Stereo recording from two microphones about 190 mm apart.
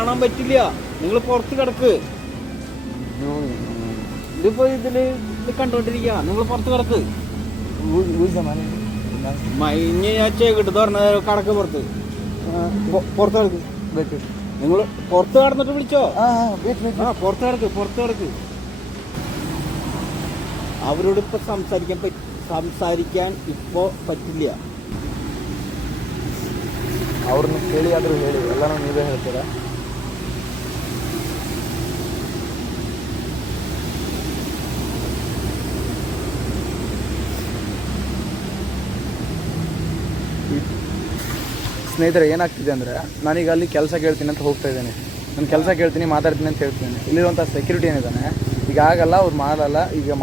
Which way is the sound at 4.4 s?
Centre (ahead or behind).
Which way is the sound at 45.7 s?
5° right (ahead or behind).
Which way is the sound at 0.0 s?
Centre (ahead or behind).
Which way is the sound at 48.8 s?
Centre (ahead or behind).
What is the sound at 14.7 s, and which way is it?
Speech, 15° left (ahead or behind).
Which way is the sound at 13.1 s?
15° left (ahead or behind).